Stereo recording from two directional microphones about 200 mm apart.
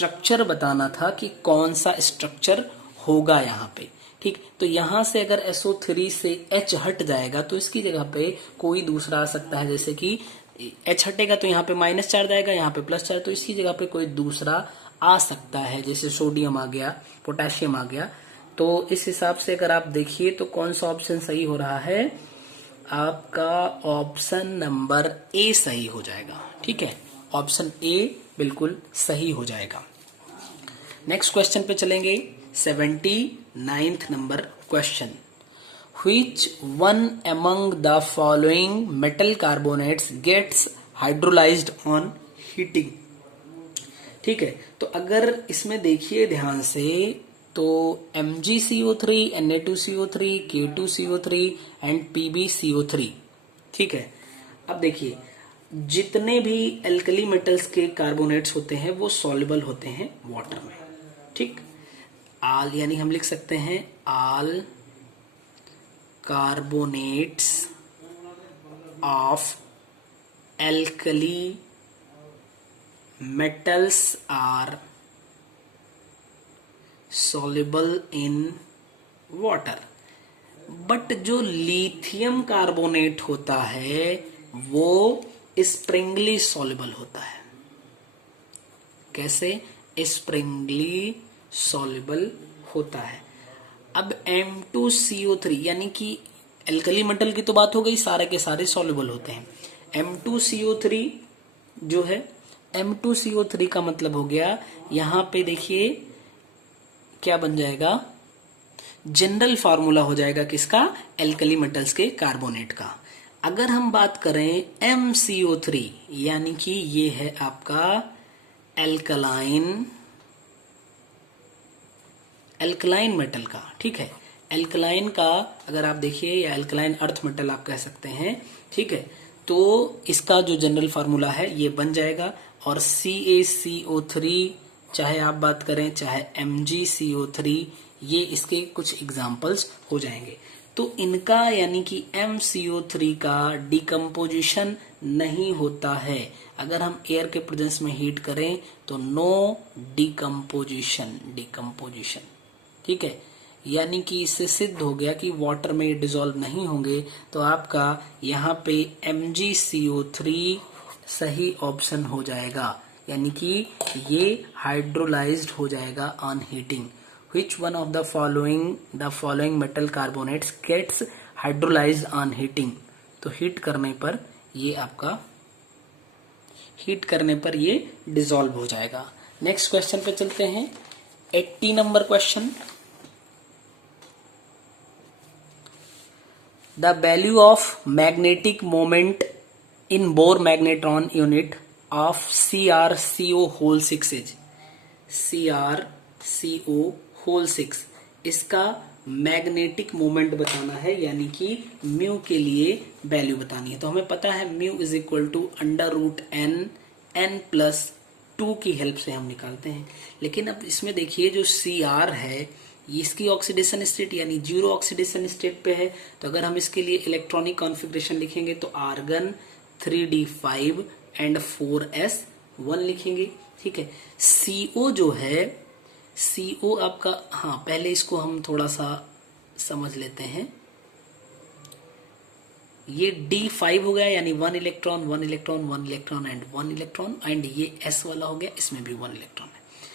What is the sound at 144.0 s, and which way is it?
Speech, 35° left (ahead or behind).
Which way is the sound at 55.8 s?
50° left (ahead or behind).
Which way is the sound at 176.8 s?
35° left (ahead or behind).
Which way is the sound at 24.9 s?
30° left (ahead or behind).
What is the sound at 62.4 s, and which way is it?
Speech, 45° left (ahead or behind).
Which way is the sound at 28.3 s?
10° left (ahead or behind).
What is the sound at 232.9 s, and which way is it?
Speech, 40° left (ahead or behind).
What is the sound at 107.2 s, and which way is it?
Speech, 35° left (ahead or behind).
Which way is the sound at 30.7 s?
15° left (ahead or behind).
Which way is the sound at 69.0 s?
40° left (ahead or behind).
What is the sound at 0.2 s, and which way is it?
Speech, 25° left (ahead or behind).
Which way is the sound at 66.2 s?
40° left (ahead or behind).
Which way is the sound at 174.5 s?
25° left (ahead or behind).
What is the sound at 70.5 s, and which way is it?
Speech, 40° left (ahead or behind).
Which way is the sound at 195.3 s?
50° left (ahead or behind).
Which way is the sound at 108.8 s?
40° left (ahead or behind).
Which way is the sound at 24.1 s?
10° left (ahead or behind).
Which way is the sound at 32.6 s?
45° left (ahead or behind).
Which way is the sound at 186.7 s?
15° left (ahead or behind).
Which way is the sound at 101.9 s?
45° left (ahead or behind).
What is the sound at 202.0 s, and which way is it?
Speech, 40° left (ahead or behind).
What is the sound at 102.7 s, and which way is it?
Speech, 20° left (ahead or behind).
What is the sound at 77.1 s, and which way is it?
Speech, 45° left (ahead or behind).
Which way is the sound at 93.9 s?
40° left (ahead or behind).